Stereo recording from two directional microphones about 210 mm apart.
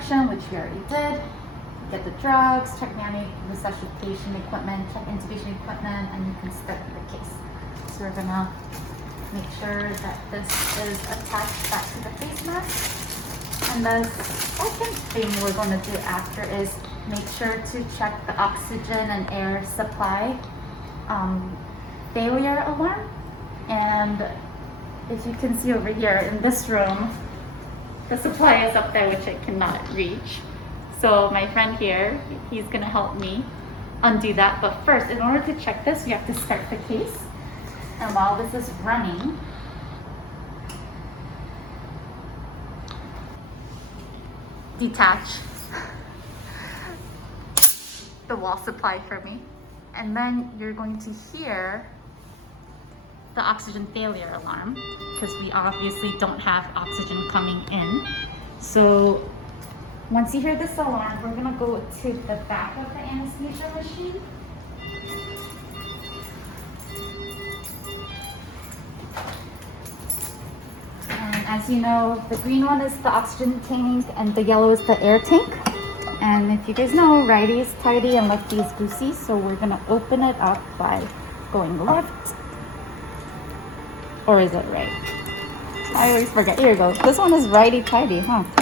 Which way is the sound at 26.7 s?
25° left (ahead or behind).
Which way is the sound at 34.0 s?
35° left (ahead or behind).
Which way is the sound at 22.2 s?
15° left (ahead or behind).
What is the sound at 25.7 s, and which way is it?
A woman's voice, 10° left (ahead or behind).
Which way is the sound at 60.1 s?
45° left (ahead or behind).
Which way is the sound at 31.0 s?
35° left (ahead or behind).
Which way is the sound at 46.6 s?
15° left (ahead or behind).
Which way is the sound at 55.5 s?
25° left (ahead or behind).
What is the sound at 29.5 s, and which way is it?
A woman's voice, 35° left (ahead or behind).